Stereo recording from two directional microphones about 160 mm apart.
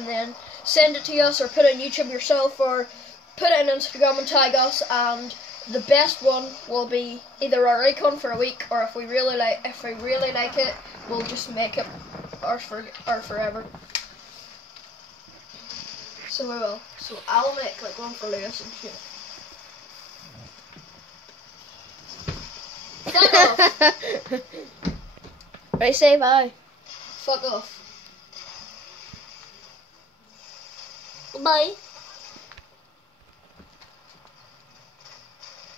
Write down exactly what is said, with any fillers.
and then send it to us or put it on YouTube yourself or put it on Instagram and tag us, and the best one will be either our icon for a week, or if we really like if we really like it, we'll just make it ours for or forever. So we will. So I'll make like one for Lewis and shit. Fuck off. Right, say bye. Fuck off. Bye.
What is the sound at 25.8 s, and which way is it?
A woman's voice, 10° right (ahead or behind).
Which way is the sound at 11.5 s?
25° left (ahead or behind).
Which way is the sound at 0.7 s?
5° left (ahead or behind).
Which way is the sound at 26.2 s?
25° right (ahead or behind).